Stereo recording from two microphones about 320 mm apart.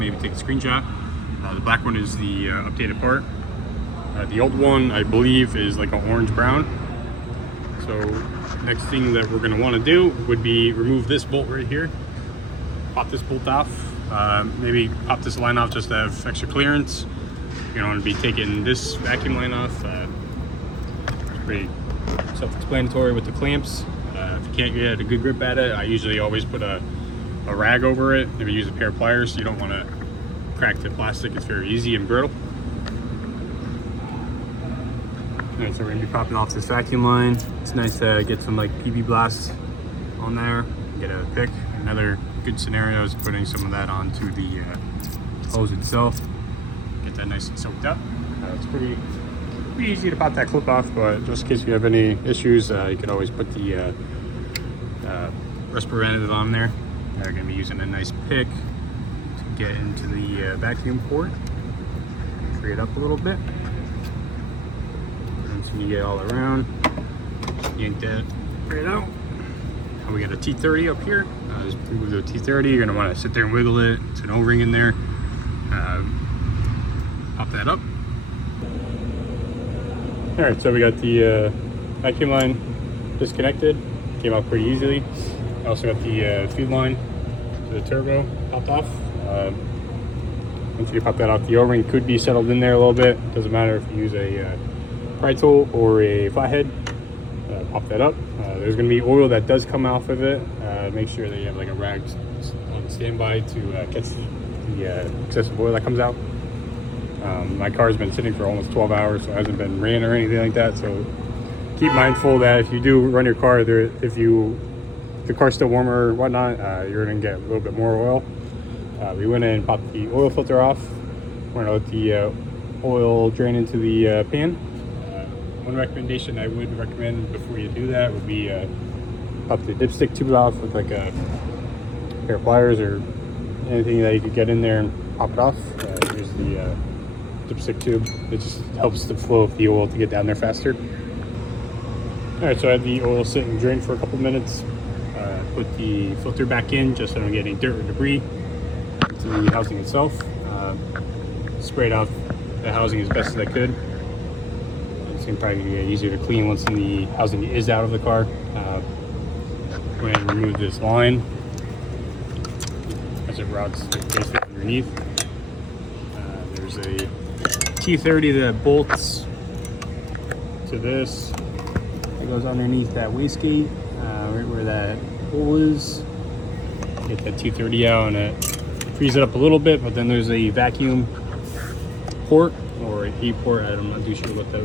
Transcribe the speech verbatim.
Maybe take a screenshot. Uh, the black one is the uh, updated part. Uh, the old one, I believe, is like an orange brown. So next thing that we're going to want to do would be remove this bolt right here. Pop this bolt off. Uh, maybe pop this line off just to have extra clearance. You don't want to be taking this vacuum line off. Uh, it's pretty self-explanatory with the clamps. Uh, if you can't get a good grip at it, I usually always put a a rag over it. Maybe use a pair of pliers so you don't want to crack the plastic. It's very easy and brittle. Alright, so we're going to be popping off this vacuum line. It's nice to get some like P V blasts on there, get a pick. Another good scenario is putting some of that onto the uh, hose itself. Get that nice and soaked up. Uh, it's pretty, pretty easy to pop that clip off, but just in case you have any issues, uh, you could always put the uh, uh, rust preventative on there. They're going to be using a nice pick to get into the uh, vacuum port, free it up a little bit. And so you get all around, yank that right out. And we got a T thirty up here. Uh, just remove the T thirty. You're going to want to sit there and wiggle it. It's an O-ring in there. Uh, pop that up. All right, so we got the uh, vacuum line disconnected. Came out pretty easily. I also got the uh, feed line to the turbo popped off. Uh, once you pop that off, the O-ring could be settled in there a little bit. Doesn't matter if you use a uh, pry tool or a flathead. Uh, pop that up. Uh, there's going to be oil that does come off of it. Uh, make sure that you have like a rag on standby to uh, catch the uh, excessive oil that comes out. Um, my car's been sitting for almost twelve hours, so it hasn't been ran or anything like that. So keep mindful that if you do run your car, there, if you if the car's still warmer or whatnot, uh, you're going to get a little bit more oil. Uh, we went in and popped the oil filter off. We're going to let the uh, oil drain into the uh, pan. Uh, one recommendation I would recommend before you do that would be uh, pop the dipstick tube off with like a pair of pliers or anything that you could get in there and pop it off. Uh, here's the uh, dipstick tube. It just helps the flow of the oil to get down there faster. All right, so I had the oil sit and drain for a couple minutes. Uh, put the filter back in just so I don't get any dirt or debris to the housing itself. Uh, sprayed out the housing as best as I could. It's gonna probably get easier to clean once the housing is out of the car. Uh, go ahead and remove this line as it routes basically underneath. Uh, there's a T thirty that bolts to this. It goes underneath that wastegate, uh, right where that hole is. Get that T thirty out and it frees it up a little bit, but then there's a vacuum port or a E port. I'm not too sure what the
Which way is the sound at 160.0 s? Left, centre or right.
Centre.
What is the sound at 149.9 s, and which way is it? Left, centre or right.
Speech, centre.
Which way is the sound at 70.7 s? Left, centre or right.
Right.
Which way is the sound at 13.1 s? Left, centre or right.
Centre.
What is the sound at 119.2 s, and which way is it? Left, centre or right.
Speech, centre.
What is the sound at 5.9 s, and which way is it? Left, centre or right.
Speech, right.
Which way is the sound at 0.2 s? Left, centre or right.
Right.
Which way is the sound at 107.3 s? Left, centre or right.
Centre.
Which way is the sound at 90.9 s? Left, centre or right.
Centre.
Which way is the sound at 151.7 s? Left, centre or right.
Centre.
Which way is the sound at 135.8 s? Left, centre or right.
Centre.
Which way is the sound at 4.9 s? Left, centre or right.
Centre.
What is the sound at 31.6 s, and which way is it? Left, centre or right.
Speech, centre.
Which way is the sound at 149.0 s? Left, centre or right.
Centre.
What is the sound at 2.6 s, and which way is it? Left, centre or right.
Speech, right.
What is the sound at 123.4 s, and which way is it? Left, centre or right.
Speech, centre.